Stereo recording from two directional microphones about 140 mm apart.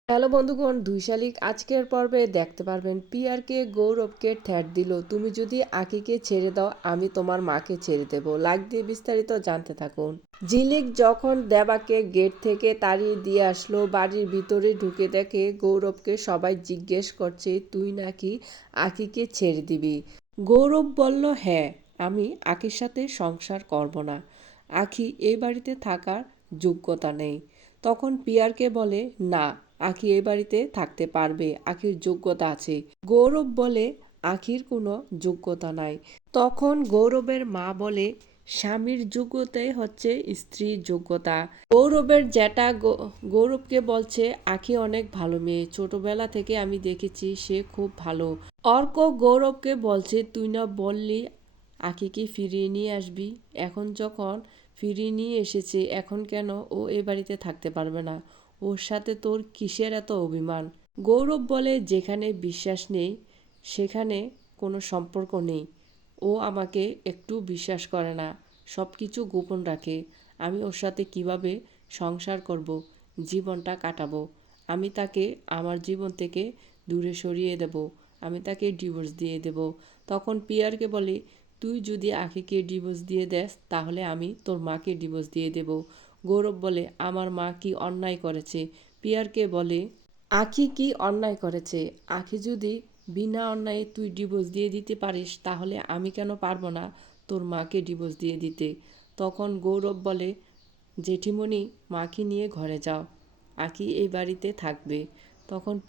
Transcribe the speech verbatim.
Hello বন্ধুগণ, দুই শালিক আজকের পর্বে দেখতে পারবেন পিয়ারকে গৌরবকে থ্যাট দিল, তুমি যদি আকিকে ছেড়ে দাও আমি তোমার মাকে ছেড়ে দেব। লাইক দিয়ে বিস্তারিত জানতে থাকুন। ঝিলিক যখন দেবাকে গেট থেকে তাড়িয়ে দিয়ে আসলো, বাড়ির ভিতরে ঢুকে দেখে গৌরবকে সবাই জিজ্ঞেস করছে তুই নাকি আকিকে ছেড়ে দিবি। গৌরব বলল হ্যাঁ, আমি আকির সাথে সংসার করব না, আকি এই বাড়িতে থাকার যোগ্যতা নেই। তখন পিয়ারকে বলে না, আকি এই বাড়িতে থাকতে পারবে, আখির যোগ্যতা আছে। গৌরব বলে আখির কোনো যোগ্যতা নাই। তখন গৌরবের মা বলে স্বামীর যোগ্যতাই হচ্ছে স্ত্রীর যোগ্যতা। গৌরবের জ্যাঠা গৌরবকে বলছে আখি অনেক ভালো মেয়ে, ছোটবেলা থেকে আমি দেখেছি সে খুব ভালো। অর্ক গৌরবকে বলছে তুই না বললি আখিকে ফিরিয়ে নিয়ে আসবি, এখন যখন ফিরিয়ে নিয়ে এসেছে এখন কেন ও এ বাড়িতে থাকতে পারবে না, ওর সাথে তোর কিসের এত অভিমান। গৌরব বলে যেখানে বিশ্বাস নেই সেখানে কোনো সম্পর্ক নেই, ও আমাকে একটু বিশ্বাস করে না, সব কিছু গোপন রাখে, আমি ওর সাথে কিভাবে সংসার করব, জীবনটা কাটাবো, আমি তাকে আমার জীবন থেকে দূরে সরিয়ে দেব, আমি তাকে ডিভোর্স দিয়ে দেব। তখন পিয়ারকে বলে তুই যদি আখিকে ডিভোর্স দিয়ে দেস তাহলে আমি তোর মাকে ডিভোর্স দিয়ে দেব। গৌরব বলে আমার মা কি অন্যায় করেছে। পিয়ারকে বলে আখি কি অন্যায় করেছে, আখি যদি বিনা অন্যায়ে তুই ডিভোর্স দিয়ে দিতে পারিস তাহলে আমি কেন পারবো না তোর মাকে ডিভোর্স দিয়ে দিতে। তখন গৌরব বলে জেঠিমণি মাকে নিয়ে ঘরে যাও, আখি এই বাড়িতে থাকবে। তখন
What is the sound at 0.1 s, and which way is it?
Speech, 30° right (ahead or behind).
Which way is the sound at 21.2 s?
45° right (ahead or behind).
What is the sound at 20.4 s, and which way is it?
Speech, 45° right (ahead or behind).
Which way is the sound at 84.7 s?
45° right (ahead or behind).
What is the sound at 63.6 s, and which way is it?
Speech, 45° right (ahead or behind).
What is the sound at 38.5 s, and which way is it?
Speech, 45° right (ahead or behind).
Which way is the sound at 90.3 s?
30° right (ahead or behind).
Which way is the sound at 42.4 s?
45° right (ahead or behind).